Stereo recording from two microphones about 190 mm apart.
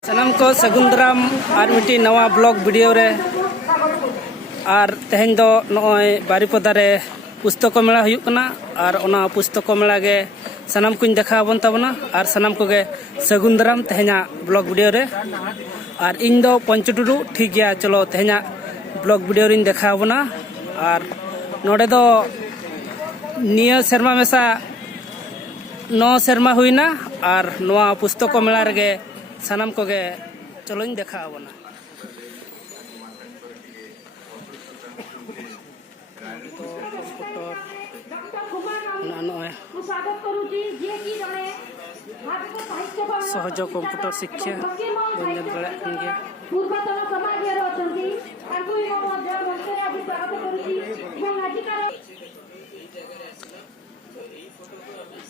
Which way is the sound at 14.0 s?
10° right (ahead or behind).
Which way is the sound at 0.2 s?
25° left (ahead or behind).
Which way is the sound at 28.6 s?
5° right (ahead or behind).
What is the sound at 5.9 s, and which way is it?
Speech, 5° right (ahead or behind).